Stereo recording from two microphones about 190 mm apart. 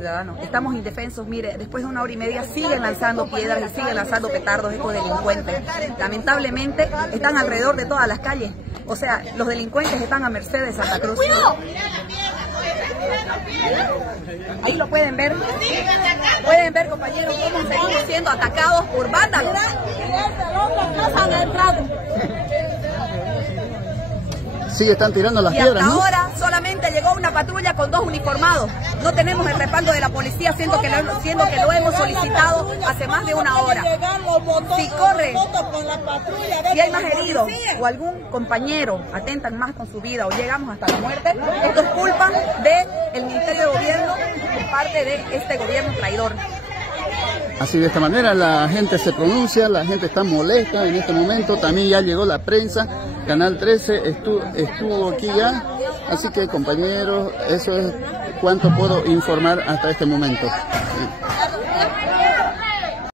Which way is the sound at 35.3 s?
35° right (ahead or behind).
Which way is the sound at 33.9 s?
30° right (ahead or behind).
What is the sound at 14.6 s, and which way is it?
A woman's voice, 20° right (ahead or behind).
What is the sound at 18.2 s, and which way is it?
Speech, centre (ahead or behind).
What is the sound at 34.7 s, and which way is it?
Speech, centre (ahead or behind).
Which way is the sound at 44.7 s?
Centre (ahead or behind).